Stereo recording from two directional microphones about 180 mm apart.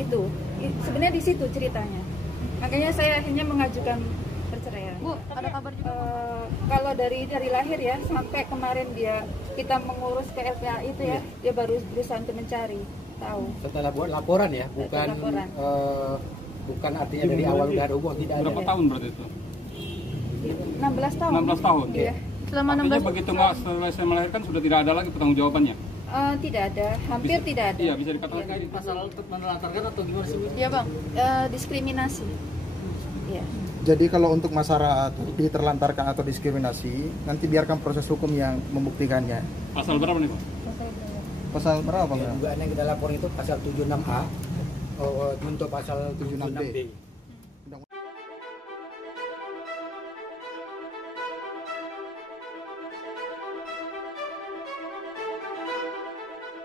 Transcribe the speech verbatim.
Itu sebenarnya di situ ceritanya. Makanya saya akhirnya mengajukan perceraian. Bu, ada kabar juga? Uh, kalau dari dari lahir ya sampai kemarin dia kita mengurus ke L P A I itu ya, yeah. dia baru berusaha untuk mencari tahu. Setelah buat laporan ya, bukan laporan. Uh, bukan artinya dari awal udah ada hubungan, tidak ada. Berapa tahun berarti itu? enam belas tahun. enam belas tahun. Iya. Selama enam belas tahun. Begitu Mbak selesai melahirkan sudah tidak ada lagi pertanggungjawabannya? Uh, tidak ada, hampir bisa, tidak ada. Iya, bisa dikatakan iya. Masalah untuk menelantarkan atau gimana sih? Iya Bang, uh, diskriminasi. Iya. Jadi kalau untuk masalah diterlantarkan atau diskriminasi, nanti biarkan proses hukum yang membuktikannya. Pasal berapa nih Pak? Pasal berapa Bang? Ya, dugaan yang kita lapor itu pasal tujuh puluh enam A, oh, untuk pasal tujuh puluh enam B.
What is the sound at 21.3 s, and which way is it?
Speech, 35° left (ahead or behind).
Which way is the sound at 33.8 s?
25° right (ahead or behind).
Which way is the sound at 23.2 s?
40° left (ahead or behind).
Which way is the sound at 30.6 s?
20° left (ahead or behind).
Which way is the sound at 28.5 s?
45° left (ahead or behind).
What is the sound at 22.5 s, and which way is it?
A woman's voice, 20° left (ahead or behind).